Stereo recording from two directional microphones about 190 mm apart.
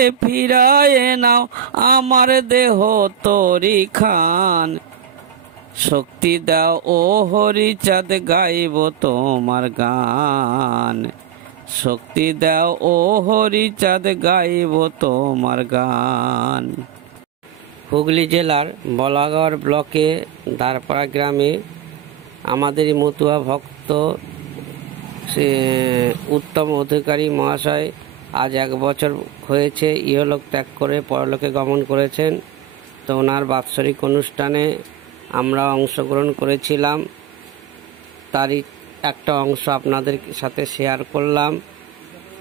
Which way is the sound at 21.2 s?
25° right (ahead or behind).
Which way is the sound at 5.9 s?
50° right (ahead or behind).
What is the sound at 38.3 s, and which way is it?
Speech, 20° right (ahead or behind).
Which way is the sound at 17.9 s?
30° right (ahead or behind).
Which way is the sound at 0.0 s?
50° right (ahead or behind).